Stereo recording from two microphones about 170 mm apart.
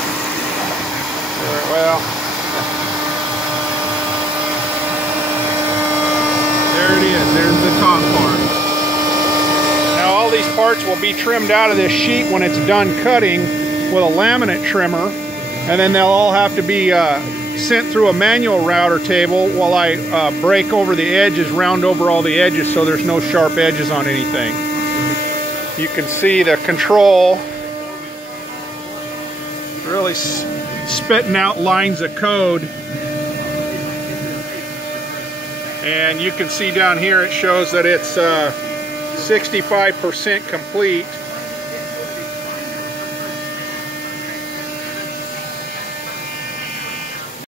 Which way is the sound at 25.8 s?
15° left (ahead or behind).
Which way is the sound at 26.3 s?
Centre (ahead or behind).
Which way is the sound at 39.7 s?
5° right (ahead or behind).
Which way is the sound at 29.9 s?
15° left (ahead or behind).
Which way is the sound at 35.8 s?
5° right (ahead or behind).